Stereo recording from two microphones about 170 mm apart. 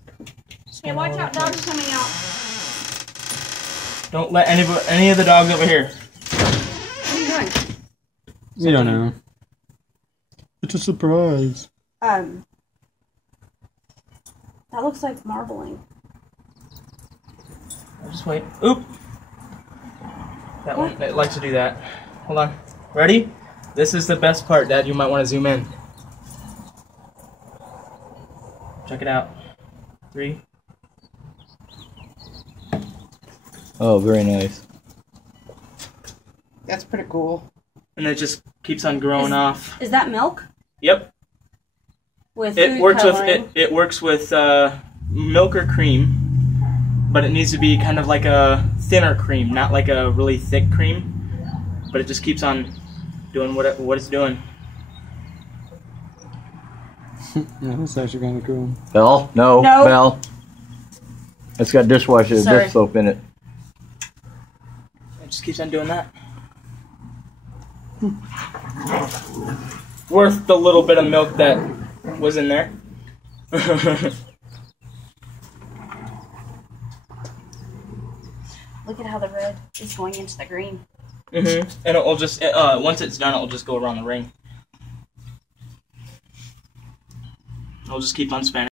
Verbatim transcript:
Hey, watch out, dogs coming out. Don't let any, any of the dogs over here. What are you doing? We don't know. It's a surprise. Um, that looks like marbling. I'll just wait. Oop! That what? one, it likes to do that. Hold on. Ready? This is the best part, Dad. You might want to zoom in. Check it out. Three. Oh, very nice. That's pretty cool. And it just keeps on growing is, off. Is that milk? Yep. With it food works coloring. with it. It works with uh, milk or cream, but it needs to be kind of like a thinner cream, not like a really thick cream. But it just keeps on doing what it, what it's doing. Yeah, that's actually kind of cool. Belle, no, no. Belle. It's got dishwasher, Sorry. dish soap in it. It just keeps on doing that. Worth the little bit of milk that was in there. Look at how the red is going into the green. Mm-hmm. And it'll just, uh, once it's done, it'll just go around the ring. It'll just keep on spinning.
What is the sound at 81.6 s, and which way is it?
Speech, centre (ahead or behind).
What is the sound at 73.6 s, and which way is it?
Speech, centre (ahead or behind).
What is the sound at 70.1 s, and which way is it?
Speech, 5° right (ahead or behind).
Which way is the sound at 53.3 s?
Centre (ahead or behind).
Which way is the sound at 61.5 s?
10° right (ahead or behind).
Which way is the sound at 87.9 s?
5° left (ahead or behind).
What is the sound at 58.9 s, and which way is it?
Speech, 10° right (ahead or behind).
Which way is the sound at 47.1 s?
5° left (ahead or behind).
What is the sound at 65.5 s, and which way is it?
Speech, 10° left (ahead or behind).